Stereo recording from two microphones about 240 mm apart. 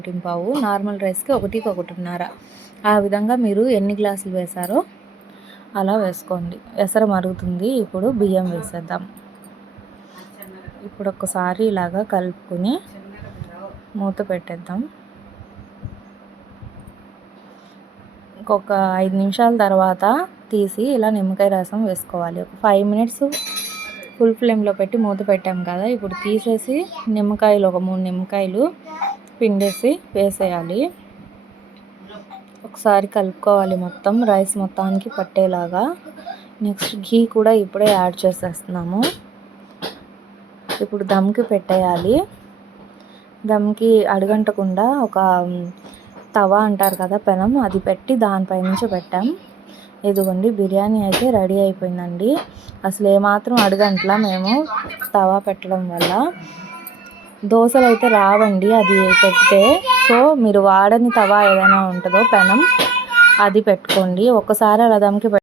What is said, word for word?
ఒకటి పావు, నార్మల్ రైస్కి ఒకటికి ఒకటిన్నర. ఆ విధంగా మీరు ఎన్ని గ్లాసులు వేసారో అలా వేసుకోండి. ఎసరు మరుగుతుంది, ఇప్పుడు బియ్యం వేసేద్దాం. ఇప్పుడు ఒకసారి ఇలాగా కలుపుకొని మూత పెట్టేద్దాం. ఇంకొక ఐదు నిమిషాల తర్వాత తీసి ఇలా నిమ్మకాయ రసం వేసుకోవాలి. ఒక ఫైవ్ మినిట్స్ ఫుల్ ఫ్లేమ్లో పెట్టి మూత పెట్టాం కదా, ఇప్పుడు తీసేసి నిమ్మకాయలు ఒక మూడు నిమ్మకాయలు పిండేసి వేసేయాలి. ఒకసారి కలుపుకోవాలి మొత్తం రైస్ మొత్తానికి పట్టేలాగా. నెక్స్ట్ ఘీ కూడా ఇప్పుడే యాడ్ చేసేస్తున్నాము. ఇప్పుడు దమ్కి పెట్టేయాలి. దమ్కి అడుగంటకుండా ఒక తవా అంటారు కదా పెనం, అది పెట్టి దానిపై నుంచి పెట్టాం. ఇదిగోండి బిర్యానీ అయితే రెడీ అయిపోయిందండి. అసలు ఏమాత్రం అడుగంటలా మేము తవా పెట్టడం వల్ల. దోశలు అయితే రావండి అది పెడితే. సో మీరు వాడని తవా ఏదైనా ఉంటుందో పెనం అది పెట్టుకోండి. ఒక్కసారి అలా దమ్కి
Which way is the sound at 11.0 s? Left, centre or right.
Centre.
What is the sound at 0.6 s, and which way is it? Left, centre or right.
A woman's voice, centre.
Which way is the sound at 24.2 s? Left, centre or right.
Centre.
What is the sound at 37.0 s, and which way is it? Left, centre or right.
Speech, centre.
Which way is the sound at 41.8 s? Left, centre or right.
Centre.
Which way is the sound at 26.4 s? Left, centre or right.
Centre.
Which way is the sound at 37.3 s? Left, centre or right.
Centre.